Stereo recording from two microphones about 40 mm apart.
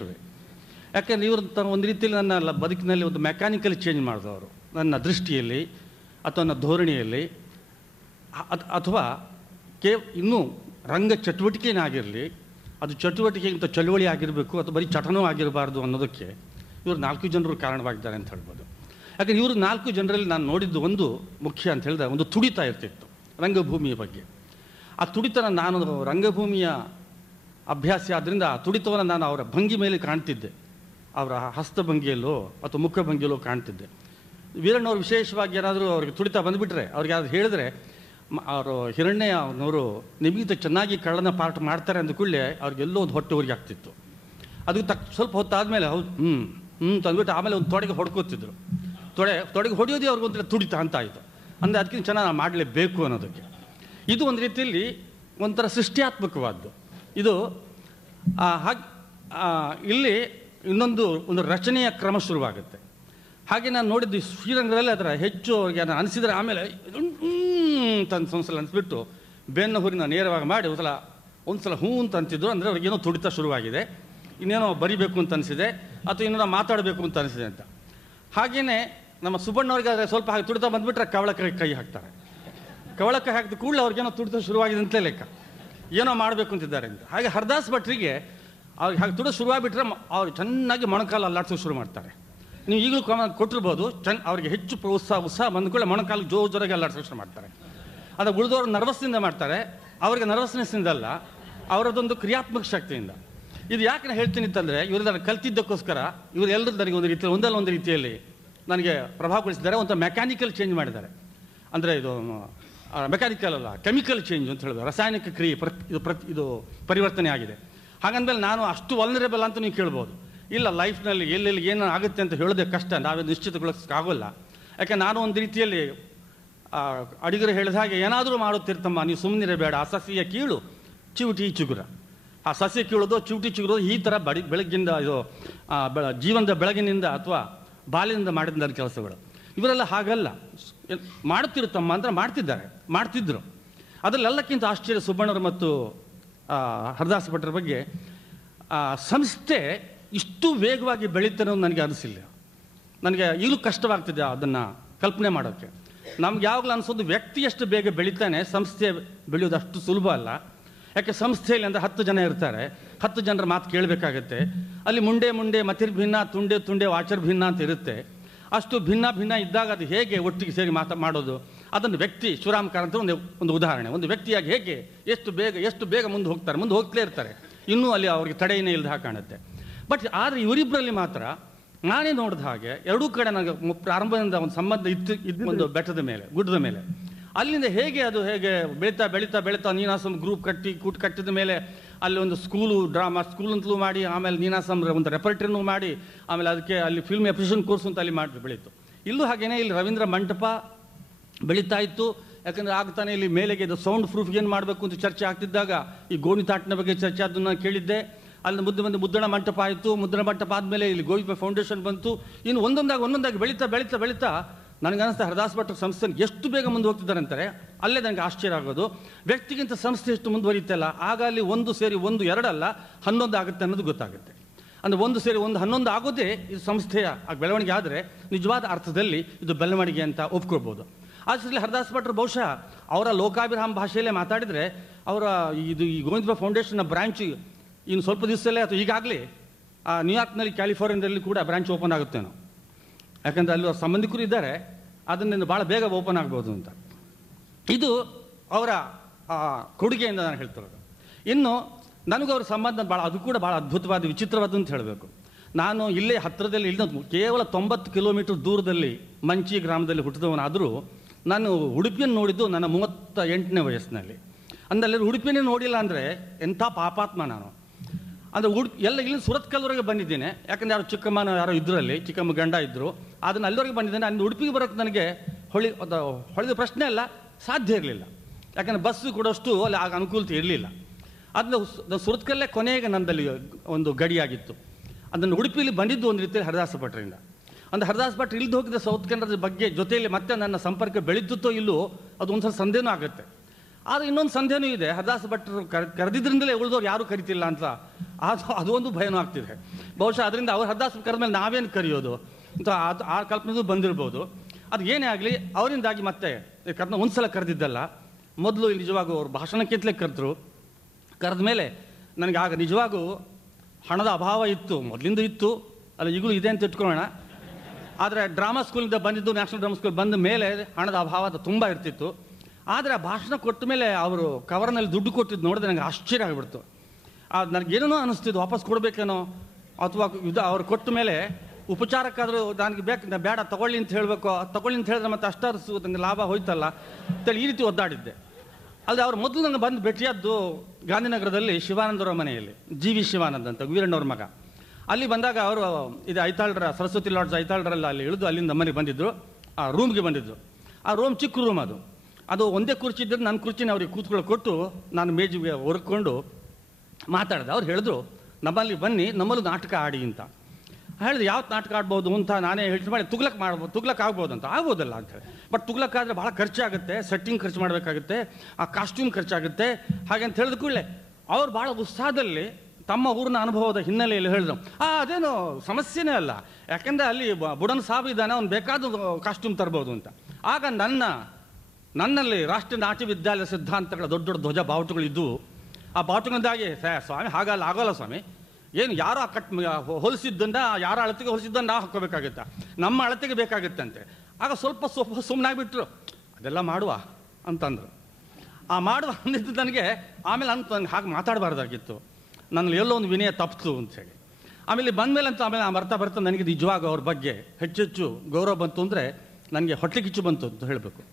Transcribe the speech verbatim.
ಯಾಕೆಂದರೆ ಇವರು ತ ಒಂದು ರೀತಿಯಲ್ಲಿ ನನ್ನ ಬದುಕಿನಲ್ಲಿ ಒಂದು ಮೆಕ್ಯಾನಿಕಲಿ ಚೇಂಜ್ ಮಾಡಿದವರು, ನನ್ನ ದೃಷ್ಟಿಯಲ್ಲಿ ಅಥವಾ ನನ್ನ ಧೋರಣೆಯಲ್ಲಿ, ಅಥವಾ ಕೇ ಇನ್ನೂ ರಂಗ ಚಟುವಟಿಕೆನೇ ಆಗಿರಲಿ, ಅದು ಚಟುವಟಿಕೆಗಿಂತ ಚಳುವಳಿ ಆಗಿರಬೇಕು ಅಥವಾ ಬರೀ ಚಟನೂ ಆಗಿರಬಾರ್ದು ಅನ್ನೋದಕ್ಕೆ ಇವರು ನಾಲ್ಕು ಜನರು ಕಾರಣವಾಗಿದ್ದಾರೆ ಅಂತ ಹೇಳ್ಬೋದು. ಯಾಕಂದರೆ ಇವರು ನಾಲ್ಕು ಜನರಲ್ಲಿ ನಾನು ನೋಡಿದ್ದು ಒಂದು ಮುಖ್ಯ ಅಂತ ಹೇಳಿದ್ರೆ ಒಂದು ತುಡಿತ ಇರ್ತಿತ್ತು ರಂಗಭೂಮಿಯ ಬಗ್ಗೆ. ಆ ತುಡಿತನ ನಾನು ರಂಗಭೂಮಿಯ ಅಭ್ಯಾಸಿ ಆದ್ದರಿಂದ ಆ ತುಡಿತವನ್ನು ನಾನು ಅವರ ಭಂಗಿ ಮೇಲೆ ಕಾಣ್ತಿದ್ದೆ, ಅವರ ಹಸ್ತಭಂಗಿಯಲ್ಲೋ ಅಥವಾ ಮುಖಭಂಗಿಯಲ್ಲೋ ಕಾಣ್ತಿದ್ದೆ. ವೀರಣ್ಣವರು ವಿಶೇಷವಾಗಿ ಏನಾದರೂ ಅವ್ರಿಗೆ ತುಡಿತ ಬಂದುಬಿಟ್ರೆ, ಅವ್ರಿಗೆ ಯಾರು ಹೇಳಿದ್ರೆ ಅವರು ಹಿರಣ್ಯನವರು ನಿಮಗಿಂತ ಚೆನ್ನಾಗಿ ಕಳ್ಳನ ಪಾರ್ಟ್ ಮಾಡ್ತಾರೆ ಅಂದ ಕೂಡಲೇ ಅವ್ರಿಗೆಲ್ಲೋ ಒಂದು ಹೊಟ್ಟೆ ಊರಿಗೆ ಆಗ್ತಿತ್ತು. ಅದಕ್ಕೆ ತಕ್ಕ ಸ್ವಲ್ಪ ಹೊತ್ತಾದಮೇಲೆ ಹೌದು ಹ್ಞೂ ಹ್ಞೂ ತಂದ್ಬಿಟ್ಟು ಆಮೇಲೆ ಒಂದು ತೊಡೆಗೆ ಹೊಡ್ಕೋತಿದ್ರು. ತೊಡೆ ತೊಡೆಗೆ ಹೊಡೆಯೋದೇ ಅವ್ರಿಗೊಂಥರ ತುಡಿತ ಅಂತ ಆಯಿತು. ಅಂದರೆ ಅದಕ್ಕಿಂತ ಚೆನ್ನಾಗಿ ನಾವು ಮಾಡಲೇಬೇಕು ಅನ್ನೋದಕ್ಕೆ ಇದು ಒಂದು ರೀತಿಯಲ್ಲಿ ಒಂಥರ ಸೃಷ್ಟಿಯಾತ್ಮಕವಾದ್ದು. ಇದು ಹಾಗೆ ಇಲ್ಲಿ ಇನ್ನೊಂದು ಒಂದು ರಚನೆಯ ಕ್ರಮ ಶುರುವಾಗುತ್ತೆ. ಹಾಗೆ ನಾನು ನೋಡಿದ್ದು ಶ್ರೀರಂಗದಲ್ಲಿ ಅದರ ಹೆಚ್ಚು ಅವ್ರಿಗೆ ನಾನು ಅನಿಸಿದರೆ ಆಮೇಲೆ ಅಂತ ಒಂದ್ಸಲ ಅನಿಸ್ಬಿಟ್ಟು ಬೆನ್ನ ಹುರಿನ ನೇರವಾಗಿ ಮಾಡಿ ಒಂದು ಸಲ ಒಂದು ಸಲ ಹ್ಞೂ ಅಂತ ಅಂತಿದ್ರು. ಅಂದರೆ ಅವ್ರಿಗೇನೋ ತುಡಿತ ಶುರುವಾಗಿದೆ, ಇನ್ನೇನೋ ಬರಿಬೇಕು ಅಂತ ಅನಿಸಿದೆ ಅಥವಾ ಇನ್ನೂ ಮಾತಾಡಬೇಕು ಅಂತ ಅನಿಸಿದೆ ಅಂತ. ಹಾಗೆಯೇ ನಮ್ಮ ಸುಬ್ಬಣ್ಣವ್ರಿಗಾದರೆ ಸ್ವಲ್ಪ ಹಾಗೆ ತುಡಿತ ಬಂದುಬಿಟ್ರೆ ಕವಳಕ್ಕೆ ಕೈ ಹಾಕ್ತಾರೆ. ಕವಳಕ್ಕೆ ಹಾಕಿದ ಕೂಡಲೇ ಅವ್ರಿಗೇನೋ ತುಡಿತ ಶುರುವಾಗಿದೆ ಅಂತಲೇ ಲೆಕ್ಕ, ಏನೋ ಮಾಡಬೇಕು ಅಂತಿದ್ದಾರೆ ಅಂತ. ಹಾಗೆ ಹರದಾಸ್ ಭಟ್ರಿಗೆ ಅವ್ರಿಗೆ ಹಾಗೆ ತುಡಿತ ಶುರುವಾಗಿಬಿಟ್ರೆ ಅವ್ರು ಚೆನ್ನಾಗಿ ಮೊಣಕಾಲು ಅಲ್ಲಾಡ್ಸೋಕೆ ಶುರು ಮಾಡ್ತಾರೆ. ನೀವು ಈಗಲೂ ಕೊಟ್ಟಿರ್ಬೋದು, ಚೆನ್ನ ಅವ್ರಿಗೆ ಹೆಚ್ಚು ಉತ್ಸಾಹ ಉತ್ಸಾಹ ಬಂದ್ಕೊಳ್ಳೆ ಮೊಣಕಾಲು ಜೋರು ಜೋರಾಗಿ ಅಲ್ಲಾಡ್ಸೋಕೆ ಶುರು ಮಾಡ್ತಾರೆ. ಅದು ಉಳಿದವರು ನರ್ವಸ್ನಿಂದ ಮಾಡ್ತಾರೆ, ಅವ್ರಿಗೆ ನರ್ವಸ್ನೆಸ್ಸಿಂದ ಅಲ್ಲ, ಅವರದೊಂದು ಕ್ರಿಯಾತ್ಮಕ ಶಕ್ತಿಯಿಂದ. ಇದು ಯಾಕೆ ನಾನು ಹೇಳ್ತೀನಿ ಅಂತಂದರೆ ಇವರು ನಾನು ಕಲ್ತಿದ್ದಕ್ಕೋಸ್ಕರ ಇವರೆಲ್ಲರೂ ನನಗೆ ಒಂದು ರೀತಿಯಲ್ಲಿ ಒಂದಲ್ಲ ಒಂದು ರೀತಿಯಲ್ಲಿ ನನಗೆ ಪ್ರಭಾವಗೊಳಿಸಿದ್ದಾರೆ. ಒಂದು ಮೆಕ್ಯಾನಿಕಲ್ ಚೇಂಜ್ ಮಾಡಿದ್ದಾರೆ. ಅಂದರೆ ಇದು ಮೆಕ್ಯಾನಿಕಲ್ ಅಲ್ಲ, ಕೆಮಿಕಲ್ ಚೇಂಜ್ ಅಂತ ಹೇಳಿದ್ರು, ರಾಸಾಯನಿಕ ಕ್ರಿಯೆ ಪ್ರ ಇದು ಪ್ರತಿ ಇದು ಪರಿವರ್ತನೆ ಆಗಿದೆ. ಹಾಗಂದ್ಮೇಲೆ ನಾನು ಅಷ್ಟು ವಲ್ನರೇಬಲ್ ಅಂತ ನೀವು ಕೇಳ್ಬೋದು. ಇಲ್ಲ, ಲೈಫ್ನಲ್ಲಿ ಎಲ್ಲೆಲ್ಲಿ ಏನು ಆಗುತ್ತೆ ಅಂತ ಹೇಳೋದೇ ಕಷ್ಟ, ನಾವೇ ನಿಶ್ಚಿತಗೊಳಿಸೋಕ್ಕಾಗೋಲ್ಲ. ಯಾಕೆ ನಾನು ಒಂದು ರೀತಿಯಲ್ಲಿ ಅಡಿಗರು ಹೇಳಿದ ಹಾಗೆ ಏನಾದರೂ ಮಾಡುತ್ತಿರ್ತಮ್ಮ, ನೀವು ಸುಮ್ಮನೆ ಬೇಡ, ಆ ಸಸಿಯ ಕೀಳು ಚಿವುಟಿ ಚಿಗುರ, ಆ ಸಸ್ಯ ಕೀಳೋದು ಚಿವುಟಿ ಚಿಗುರೋದು ಈ ಥರ ಬಡಿ ಬೆಳಗ್ಗಿಂದ ಇದು ಬೆಳ ಜೀವನದ ಬೆಳಗಿನಿಂದ ಅಥವಾ ಬಾಲ್ಯದಿಂದ ಮಾಡಿದ ಕೆಲಸಗಳು. ಇವರೆಲ್ಲ ಹಾಗಲ್ಲ, ಮಾಡುತ್ತಿರುತ್ತಮ್ಮ ಅಂದರೆ ಮಾಡ್ತಿದ್ದಾರೆ, ಮಾಡ್ತಿದ್ರು. ಅದರಲ್ಲೆಲ್ಲಕ್ಕಿಂತ ಆಶ್ಚರ್ಯ ಸುಬ್ಬಣ್ಣರು ಮತ್ತು ಹರದಾಸ ಭಟ್ರ ಬಗ್ಗೆ ಸಂಸ್ಥೆ ಇಷ್ಟು ವೇಗವಾಗಿ ಬೆಳೀತಾರೆ ಅನ್ನೋದು ನನಗೆ ಅನಿಸಿಲ್ಲ. ನನಗೆ ಈಗಲೂ ಕಷ್ಟವಾಗ್ತಿದೆ ಅದನ್ನು ಕಲ್ಪನೆ ಮಾಡೋಕ್ಕೆ. ನಮ್ಗೆ ಯಾವಾಗಲೂ ಅನಿಸೋದು ವ್ಯಕ್ತಿ ಎಷ್ಟು ಬೇಗ ಬೆಳೀತಾನೆ, ಸಂಸ್ಥೆ ಬೆಳೆಯೋದು ಅಷ್ಟು ಸುಲಭ ಅಲ್ಲ. ಯಾಕೆ ಸಂಸ್ಥೆಯಲ್ಲಿ ಅಂದರೆ ಹತ್ತು ಜನ ಇರ್ತಾರೆ, ಹತ್ತು ಜನರ ಮಾತು ಕೇಳಬೇಕಾಗತ್ತೆ. ಅಲ್ಲಿ ಮುಂಡೆ ಮುಂಡೆ ಮತಿರ್ ಭಿನ್ನ, ತುಂಡೆ ತುಂಡೆ ವಾಚರ್ ಭಿನ್ನ ಅಂತ ಇರುತ್ತೆ. ಅಷ್ಟು ಭಿನ್ನ ಭಿನ್ನ ಇದ್ದಾಗ ಅದು ಹೇಗೆ ಒಟ್ಟಿಗೆ ಸೇರಿ ಮಾತಾ ಮಾಡೋದು ಅದನ್ನು ವ್ಯಕ್ತಿ ಶಿವರಾಮ್ ಕಾರಂತ ಒಂದು ಒಂದು ಉದಾಹರಣೆ. ಒಂದು ವ್ಯಕ್ತಿಯಾಗಿ ಹೇಗೆ ಎಷ್ಟು ಬೇಗ ಎಷ್ಟು ಬೇಗ ಮುಂದೆ ಹೋಗ್ತಾರೆ, ಮುಂದೆ ಹೋಗ್ತಲೇ ಇರ್ತಾರೆ, ಇನ್ನೂ ಅಲ್ಲಿ ಅವ್ರಿಗೆ ತಡೆಯೇ ಇಲ್ಲದ ಹಾಗೆ ಕಾಣುತ್ತೆ. ಬಟ್ ಆದರೆ ಇವರಿಬ್ಬರಲ್ಲಿ ಮಾತ್ರ ನಾನೇ ನೋಡಿದ ಹಾಗೆ ಎರಡೂ ಕಡೆ ನನಗೆ ಪ್ರಾರಂಭದಿಂದ ಒಂದು ಸಂಬಂಧ ಇತ್ತು. ಇದು ಒಂದು ಬೆಟ್ಟದ ಮೇಲೆ, ಗುಡ್ಡದ ಮೇಲೆ, ಅಲ್ಲಿಂದ ಹೇಗೆ ಅದು ಹೇಗೆ ಬೆಳೀತಾ ಬೆಳೀತಾ ಬೆಳೀತಾ ನೀನಾಸಂ ಗ್ರೂಪ್ ಕಟ್ಟಿ ಕೂಟ್ ಕಟ್ಟಿದ ಮೇಲೆ ಅಲ್ಲಿ ಒಂದು ಸ್ಕೂಲು ಡ್ರಾಮಾ ಸ್ಕೂಲ್ ಅಂತಲೂ ಮಾಡಿ, ಆಮೇಲೆ ನೀನಾಸಂ ಒಂದು ರೆಪರ್ಟ್ರಿನೂ ಮಾಡಿ, ಆಮೇಲೆ ಅದಕ್ಕೆ ಅಲ್ಲಿ ಫಿಲ್ಮ್ ಅಪ್ರಿಷಿಯೇಷನ್ ಕೋರ್ಸ್ ಅಂತ ಅಲ್ಲಿ ಮಾಡಿ ಬೆಳೀತು. ಇಲ್ಲೂ ಹಾಗೇನೆ ಇಲ್ಲಿ ರವೀಂದ್ರ ಮಂಟಪ ಬೆಳೀತಾ ಇತ್ತು. ಯಾಕಂದರೆ ಆಗ್ತಾನೆ ಇಲ್ಲಿ ಮೇಲೆಗೆ ಇದು ಸೌಂಡ್ ಪ್ರೂಫ್ಗೆ ಏನು ಮಾಡಬೇಕು ಅಂತ ಚರ್ಚೆ ಆಗ್ತಿದ್ದಾಗ ಈ ಗೋಣಿತಾಟಿನ ಬಗ್ಗೆ ಚರ್ಚೆ ಅದನ್ನು ಕೇಳಿದ್ದೆ. ಅಲ್ಲಿ ಮುದ್ದು ಬಂದು ಮುದ್ರಣ ಮಂಟಪ ಆಯಿತು. ಮುದ್ರಣ ಮಂಟಪ ಆದಮೇಲೆ ಇಲ್ಲಿ ಗೋವಿಂದ ಫೌಂಡೇಶನ್ ಬಂತು. ಇನ್ನು ಒಂದೊಂದಾಗಿ ಒಂದೊಂದಾಗಿ ಬೆಳೀತಾ ಬೆಳೀತಾ ಬೆಳೀತಾ ನನಗನ್ನಿಸ್ತಾ ಹರದಾಸ್ ಭಟ್ರ ಸಂಸ್ಥೆ ಎಷ್ಟು ಬೇಗ ಮುಂದೆ ಹೋಗ್ತಿದ್ದಾರೆ ಅಂತಾರೆ. ಅಲ್ಲೇ ನನಗೆ ಆಶ್ಚರ್ಯ ಆಗೋದು, ವ್ಯಕ್ತಿಗಿಂತ ಸಂಸ್ಥೆ ಎಷ್ಟು ಮುಂದುವರಿಯುತ್ತಲ್ಲ, ಆಗ ಅಲ್ಲಿ ಒಂದು ಸೇರಿ ಒಂದು ಎರಡಲ್ಲ ಹನ್ನೊಂದು ಆಗುತ್ತೆ ಅನ್ನೋದು ಗೊತ್ತಾಗುತ್ತೆ. ಅಂದರೆ ಒಂದು ಸೇರಿ ಒಂದು ಹನ್ನೊಂದು ಆಗೋದೇ ಇದು ಸಂಸ್ಥೆಯ ಬೆಳವಣಿಗೆ ಆದರೆ ನಿಜವಾದ ಅರ್ಥದಲ್ಲಿ ಇದು ಬೆಳವಣಿಗೆ ಅಂತ ಒಪ್ಕೊಳ್ಬೋದು. ಆಚೆಯಲ್ಲಿ ಹರದಾಸ್ ಭಟ್ರು ಬಹುಶಃ ಅವರ ಲೋಕಾಭಿರಾಮ ಭಾಷೆಯಲ್ಲೇ ಮಾತಾಡಿದರೆ ಅವರ ಇದು ಈ ಗೋವಿಂದ ಫೌಂಡೇಶನ್ನ ಬ್ರಾಂಚ್ ಇನ್ನು ಸ್ವಲ್ಪ ದಿವಸದಲ್ಲೇ ಅಥವಾ ಈಗಾಗಲೇ ನ್ಯೂಯಾರ್ಕ್ನಲ್ಲಿ ಕ್ಯಾಲಿಫೋರ್ನಿಯಾದಲ್ಲಿ ಕೂಡ ಬ್ರಾಂಚ್ ಓಪನ್ ಆಗುತ್ತೆ ನಾವು, ಯಾಕಂದರೆ ಅಲ್ಲಿ ಅವ್ರ ಸಂಬಂಧಿಕರು ಇದ್ದಾರೆ, ಅದನ್ನು ಭಾಳ ಬೇಗ ಓಪನ್ ಆಗ್ಬೋದು ಅಂತ. ಇದು ಅವರ ಕೊಡುಗೆಯಿಂದ ನಾನು ಹೇಳ್ತಿರೋದು. ಇನ್ನು ನನಗೂ ಅವ್ರ ಸಂಬಂಧ ಭಾಳ ಅದು ಕೂಡ ಭಾಳ ಅದ್ಭುತವಾದ ವಿಚಿತ್ರವಾದ ಅಂತ ಹೇಳಬೇಕು. ನಾನು ಇಲ್ಲೇ ಹತ್ತಿರದಲ್ಲಿ ಇಲ್ಲ ಕೇವಲ ತೊಂಬತ್ತು ಕಿಲೋಮೀಟರ್ ದೂರದಲ್ಲಿ ಮಂಚಿ ಗ್ರಾಮದಲ್ಲಿ ಹುಟ್ಟಿದವನಾದರೂ ನಾನು ಉಡುಪಿಯನ್ನು ನೋಡಿದ್ದು ನನ್ನ ಮೂವತ್ತ ಎಂಟನೇ ವಯಸ್ಸಿನಲ್ಲಿ. ಅಂದಲ್ಲಿ ಉಡುಪಿನೇ ನೋಡಿಲ್ಲ ಅಂದರೆ ಎಂಥ ಪಾಪಾತ್ಮ ನಾನು. ಅಂದರೆ ಉಡುಪಿ ಎಲ್ಲ ಇಲ್ಲಿ ಸುರತ್ಕಲ್ವರೆಗೆ ಬಂದಿದ್ದೇನೆ, ಯಾಕಂದರೆ ಯಾರು ಚಿಕ್ಕಮ್ಮನ ಯಾರೋ ಇದರಲ್ಲಿ ಚಿಕ್ಕಮ್ಮ ಗಂಡ ಇದ್ದರು, ಅದನ್ನು ಅಲ್ಲಿವರೆಗೆ ಬಂದಿದ್ದೇನೆ. ಅಲ್ಲಿ ಉಡುಪಿಗೆ ಬರೋಕ್ಕೆ ನನಗೆ ಹೊಳಿ ಅದು ಹೊಳೆದ ಪ್ರಶ್ನೆ ಅಲ್ಲ, ಸಾಧ್ಯ ಇರಲಿಲ್ಲ. ಯಾಕಂದರೆ ಬಸ್ಸು ಕೊಡೋಷ್ಟು ಅಲ್ಲಿ ಆಗ ಅನುಕೂಲತೆ ಇರಲಿಲ್ಲ. ಅದನ್ನ ಸುರತ್ಕಲ್ಲೇ ಕೊನೆಗೆ ನನ್ನಲ್ಲಿ ಒಂದು ಗಡಿಯಾಗಿತ್ತು. ಅದನ್ನು ಉಡುಪಿಯಲ್ಲಿ ಬಂದಿದ್ದು ಒಂದು ರೀತಿಯಲ್ಲಿ ಹರದಾಸ ಭಟ್ರಿಂದ. ಅಂದರೆ ಹರದಾಸ ಭಟ್ರು ಇಳಿದು ಹೋಗಿದ್ದ ಸೌತ್ ಕನ್ನಡದ ಬಗ್ಗೆ ಜೊತೆಯಲ್ಲಿ ಮತ್ತೆ ನನ್ನ ಸಂಪರ್ಕ ಬೆಳೀತೋ ಇಲ್ಲೋ ಅದು ಒಂದ್ಸಲ ಸಂದೇಹನೂ ಆಗುತ್ತೆ. ಆದರೆ ಇನ್ನೊಂದು ಸಂದೇಹನೂ ಇದೆ, ಹರದಾಸ ಭಟ್ರು ಕರೆ ಕರೆದಿದ್ರಿಂದಲೇ ಉಳಿದವ್ರು ಯಾರೂ ಕರಿತಿಲ್ಲ ಅಂತ ಅದು ಅದು ಒಂದು ಭಯನೂ ಆಗ್ತಿದೆ. ಬಹುಶಃ ಅದರಿಂದ ಅವ್ರು ಹರದಾಸ ಕರೆದ ಮೇಲೆ ನಾವೇನು ಕರೆಯೋದು ಅಂತ ಅದು ಆ ಕಲ್ಪನೆಗೂ ಬಂದಿರ್ಬೋದು. ಅದು ಏನೇ ಆಗಲಿ ಅವರಿಂದಾಗಿ ಮತ್ತೆ ಕರ್ನ ಒಂದು ಸಲ ಕರೆದಿದ್ದಲ್ಲ, ಮೊದಲು ನಿಜವಾಗೂ ಅವ್ರು ಭಾಷಣಕ್ಕಿಂತಲೇ ಕರೆದ್ರು. ಕರೆದ ಮೇಲೆ ನನಗೆ ಆಗ ನಿಜವಾಗೂ ಹಣದ ಅಭಾವ ಇತ್ತು, ಮೊದಲಿಂದ ಇತ್ತು, ಅಲ್ಲ ಈಗಲೂ ಇದೆ ಅಂತ ಇಟ್ಕೊಳ್ಳೋಣ. ಆದರೆ ಡ್ರಾಮಾ ಸ್ಕೂಲಿಂದ ಬಂದಿದ್ದು, ನ್ಯಾಷನಲ್ ಡ್ರಾಮಾ ಸ್ಕೂಲ್ ಬಂದ ಮೇಲೆ ಹಣದ ಅಭಾವ ತುಂಬ ಇರ್ತಿತ್ತು. ಆದರೆ ಆ ಭಾಷಣ ಕೊಟ್ಟ ಮೇಲೆ ಅವರು ಕವರ್ನಲ್ಲಿ ದುಡ್ಡು ಕೊಟ್ಟಿದ್ದು ನೋಡಿದ್ರೆ ನನಗೆ ಆಶ್ಚರ್ಯ ಆಗಿಬಿಡ್ತು. ಅದು ನನಗೇನೋ ಅನ್ನಿಸ್ತಿದ್ದು, ವಾಪಸ್ ಕೊಡಬೇಕೇನೋ ಅಥವಾ ಇದು ಅವ್ರು ಕೊಟ್ಟ ಮೇಲೆ ಉಪಚಾರಕ್ಕಾದರೂ ನನಗೆ ಬೇಕು ಬೇಡ ತಗೊಳ್ಳಿ ಅಂತ ಹೇಳಬೇಕು, ತಗೊಳ್ಳಿ ಅಂತ ಹೇಳಿದ್ರೆ ಮತ್ತೆ ಅಷ್ಟಾರು ನನಗೆ ಲಾಭ ಹೋಯ್ತಲ್ಲ ಅಂತೇಳಿ ಈ ರೀತಿ ಒದ್ದಾಡಿದ್ದೆ. ಅಲ್ಲದೆ ಅವ್ರು ಮೊದಲು ನನಗೆ ಬಂದು ಭೇಟಿಯಾದ್ದು ಗಾಂಧಿನಗರದಲ್ಲಿ ಶಿವಾನಂದರ ಮನೆಯಲ್ಲಿ, ಜಿ ವಿ ಶಿವಾನಂದ್ ಅಂತ ವೀರಣ್ಣವ್ರ ಮಗ. ಅಲ್ಲಿ ಬಂದಾಗ ಅವರು ಇದು ಐತಾಳ್ರ ಸರಸ್ವತಿ ಲಾಡ್ಜ್ ಐತಾಳ್ರೆಲ್ಲ ಅಲ್ಲಿ ಇಳಿದು ಅಲ್ಲಿಂದ ಮನೆಗೆ ಬಂದಿದ್ದರು, ಆ ರೂಮ್ಗೆ ಬಂದಿದ್ದರು. ಆ ರೂಮ್ ಚಿಕ್ಕ ರೂಮ್, ಅದು ಅದು ಒಂದೇ ಕುರ್ಚಿ ಇದ್ದರೆ ನನ್ನ ಕುರ್ಚಿನ ಅವ್ರಿಗೆ ಕೂತ್ಕೊಳ್ಳೋ ಕೊಟ್ಟು ನಾನು ಮೇಜಿಗೆ ಹೊರ್ಕೊಂಡು ಮಾತಾಡಿದೆ. ಅವ್ರು ಹೇಳಿದ್ರು, ನಮ್ಮಲ್ಲಿ ಬನ್ನಿ ನಮ್ಮಲ್ಲೂ ನಾಟಕ ಆಡಿ ಅಂತ ಹೇಳಿದ್ರು. ಯಾವತ್ತು ನಾಟಕ ಆಡ್ಬೋದು ಅಂತ ನಾನೇ ಹೇಳ್ತಿ ಮಾಡಿ, ತುಗ್ಲಕ್ ಮಾಡ್ಬೋದು, ತುಗ್ಲಕ್ ಆಗ್ಬೋದು ಅಂತ. ಆಗ್ಬೋದಲ್ಲ ಅಂತೇಳಿ, ಬಟ್ ತುಗ್ಲಕ್ಕಾದರೆ ಭಾಳ ಖರ್ಚಾಗುತ್ತೆ, ಸೆಟ್ಟಿಂಗ್ ಖರ್ಚು ಮಾಡಬೇಕಾಗುತ್ತೆ, ಆ ಕಾಸ್ಟ್ಯೂಮ್ ಖರ್ಚಾಗುತ್ತೆ ಹಾಗೆ ಅಂತ ಹೇಳಿದ ಕೂಡಲೇ ಅವ್ರು ಭಾಳ ಉತ್ಸಾಹದಲ್ಲಿ ತಮ್ಮ ಊರಿನ ಅನುಭವದ ಹಿನ್ನೆಲೆಯಲ್ಲಿ ಹೇಳಿದ್ರು, ಆ ಅದೇನು ಸಮಸ್ಯೆನೇ ಅಲ್ಲ, ಯಾಕೆಂದರೆ ಅಲ್ಲಿ ಬುಡನ್ ಸಾಬ್ ಇದ್ದಾನೆ, ಅವ್ನು ಬೇಕಾದ ಕಾಸ್ಟ್ಯೂಮ್ ತರ್ಬೋದು ಅಂತ. ಆಗ ನನ್ನ ನನ್ನಲ್ಲಿ ರಾಷ್ಟ್ರೀಯ ನಾಟ್ಯ ವಿದ್ಯಾಲಯ ಸಿದ್ಧಾಂತಗಳ ದೊಡ್ಡ ದೊಡ್ಡ ಧ್ವಜ ಬಾವುಟಗಳಿದ್ದು, ಆ ಬಾವುಟಗಳಿಂದಾಗಿ ಸ್ವಾಮಿ ಹಾಗಲ್ಲ ಆಗೋಲ್ಲ ಸ್ವಾಮಿ, ಏನು ಯಾರೋ ಕಟ್ ಹೊಲಿಸಿದ್ದನ್ನು ಯಾರ ಅಳತೆಗೆ ಹೊಲಿಸಿದ್ದನ್ನು ನಾವು ಹಾಕ್ಕೋಬೇಕಾಗುತ್ತೆ, ನಮ್ಮ ಅಳತೆಗೆ ಬೇಕಾಗುತ್ತಂತೆ. ಆಗ ಸ್ವಲ್ಪ ಸ್ವಲ್ಪ ಸುಮ್ಮನಾಗಿಬಿಟ್ರು, ಅದೆಲ್ಲ ಮಾಡುವ ಅಂತಂದರು. ಆ ಮಾಡುವ ಅಂದಿದ್ದು ನನಗೆ ಆಮೇಲೆ ಅಂತ ನನಗೆ ಹಾಗೆ ಮಾತಾಡಬಾರ್ದಾಗಿತ್ತು, ನನ್ನಲ್ಲಿ ಎಲ್ಲೋ ಒಂದು ವಿನಯ ತಪ್ಪಿತು ಅಂಥೇಳಿ. ಆಮೇಲೆ ಬಂದಮೇಲೆ ಅಂತ ಆಮೇಲೆ ಬರ್ತಾ ಬರ್ತಾ ನನಗೆ ನಿಜವಾಗ ಅವ್ರ ಬಗ್ಗೆ ಹೆಚ್ಚೆಚ್ಚು ಗೌರವ ಬಂತು, ಅಂದರೆ ನನಗೆ ಹೊಟ್ಟೆ ಕಿಚ್ಚು ಬಂತು ಅಂತ ಹೇಳಬೇಕು.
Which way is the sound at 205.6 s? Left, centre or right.
Centre.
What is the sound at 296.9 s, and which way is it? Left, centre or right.
A man's voice, centre.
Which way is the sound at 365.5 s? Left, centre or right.
Centre.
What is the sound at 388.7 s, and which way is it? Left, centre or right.
A man's voice, centre.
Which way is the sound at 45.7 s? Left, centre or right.
Centre.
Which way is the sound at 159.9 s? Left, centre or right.
Centre.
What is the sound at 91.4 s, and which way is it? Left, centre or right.
A man's voice, centre.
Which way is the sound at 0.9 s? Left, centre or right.
Centre.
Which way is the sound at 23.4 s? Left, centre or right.
Centre.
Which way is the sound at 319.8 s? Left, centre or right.
Centre.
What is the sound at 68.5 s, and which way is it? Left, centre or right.
A man's voice, centre.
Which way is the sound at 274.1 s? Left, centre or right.
Centre.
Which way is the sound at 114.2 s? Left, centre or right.
Centre.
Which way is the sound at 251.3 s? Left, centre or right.
Centre.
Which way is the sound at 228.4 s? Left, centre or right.
Centre.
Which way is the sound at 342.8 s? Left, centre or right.
Centre.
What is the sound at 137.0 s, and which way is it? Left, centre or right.
A man's voice, centre.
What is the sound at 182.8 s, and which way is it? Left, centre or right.
A man's voice, centre.